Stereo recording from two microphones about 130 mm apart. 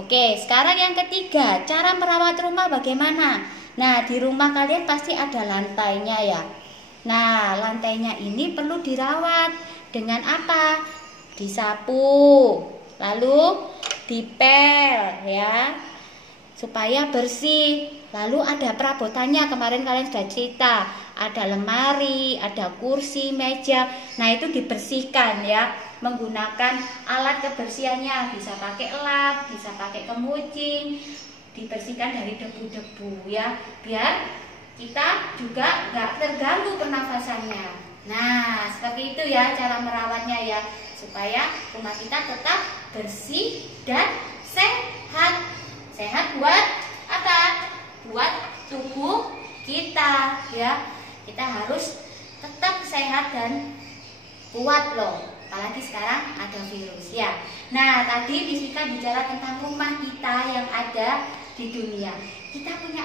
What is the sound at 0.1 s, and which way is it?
A woman's voice, 35° left (ahead or behind).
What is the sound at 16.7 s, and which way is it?
A woman's voice, 30° left (ahead or behind).